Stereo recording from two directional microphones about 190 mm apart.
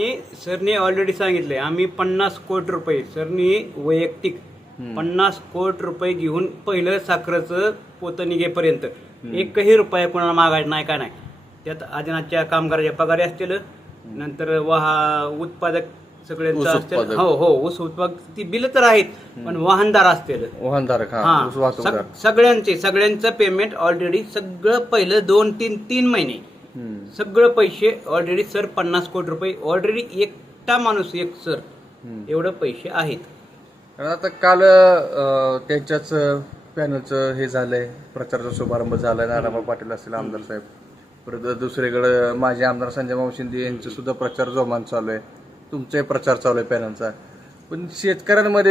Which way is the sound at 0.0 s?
Centre (ahead or behind).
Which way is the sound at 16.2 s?
Centre (ahead or behind).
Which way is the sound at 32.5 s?
Centre (ahead or behind).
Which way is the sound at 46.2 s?
5° right (ahead or behind).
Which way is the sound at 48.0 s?
15° right (ahead or behind).